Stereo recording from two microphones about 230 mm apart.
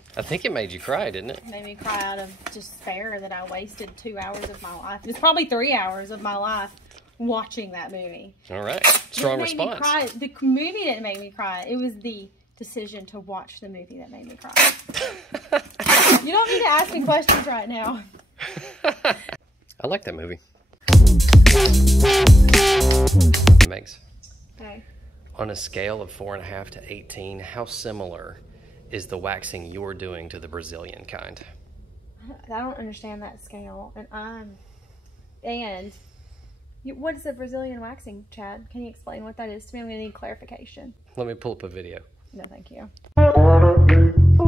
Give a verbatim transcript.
I think it made you cry, didn't it? It made me cry out of despair that I wasted two hours of my life. It's probably three hours of my life watching that movie. All right. Strong it response. Made me cry. The movie didn't make me cry. It was the decision to watch the movie that made me cry. You don't need to ask me questions right now. I like that movie. Megs. Okay. On a scale of four and a half to eighteen, how similar is the waxing you're doing to the Brazilian kind? I don't understand that scale, and I'm, and you, what is the Brazilian waxing, Chad? Can you explain what that is to me? I'm gonna need clarification. Let me pull up a video. No, thank you.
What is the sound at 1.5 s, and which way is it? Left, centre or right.
Speech, centre.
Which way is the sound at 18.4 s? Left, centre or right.
Centre.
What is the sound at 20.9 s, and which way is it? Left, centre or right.
Music, centre.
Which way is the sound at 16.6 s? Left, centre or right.
Centre.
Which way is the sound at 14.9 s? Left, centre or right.
Centre.